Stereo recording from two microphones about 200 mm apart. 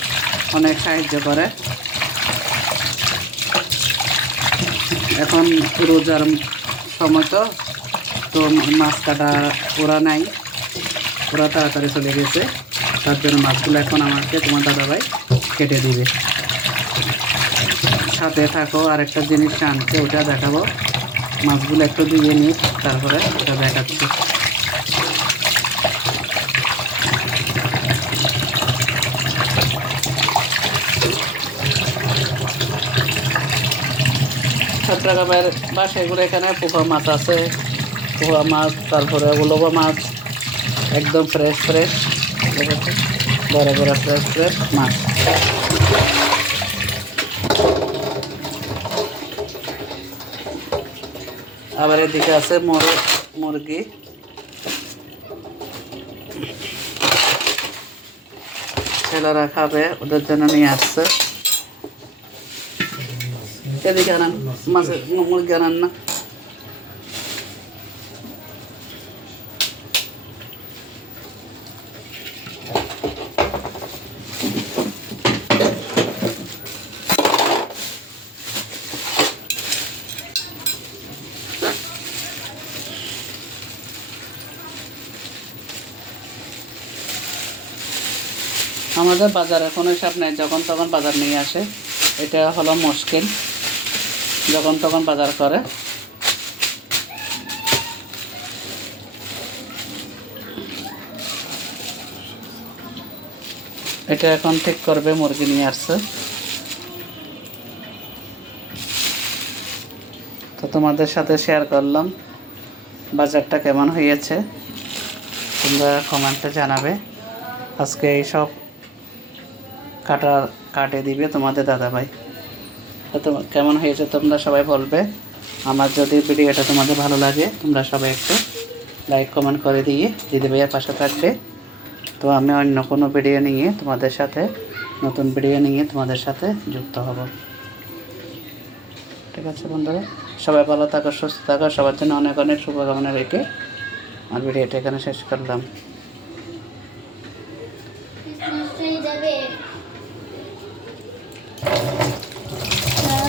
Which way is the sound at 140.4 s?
15° right (ahead or behind).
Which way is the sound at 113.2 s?
15° right (ahead or behind).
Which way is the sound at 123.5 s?
25° right (ahead or behind).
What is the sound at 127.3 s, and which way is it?
Speech, 20° right (ahead or behind).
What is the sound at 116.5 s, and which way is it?
Speech, 15° right (ahead or behind).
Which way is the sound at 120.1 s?
15° right (ahead or behind).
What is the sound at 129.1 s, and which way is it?
Speech, 20° right (ahead or behind).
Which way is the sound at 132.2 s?
10° right (ahead or behind).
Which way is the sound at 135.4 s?
20° right (ahead or behind).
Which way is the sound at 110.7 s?
15° right (ahead or behind).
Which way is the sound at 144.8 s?
15° right (ahead or behind).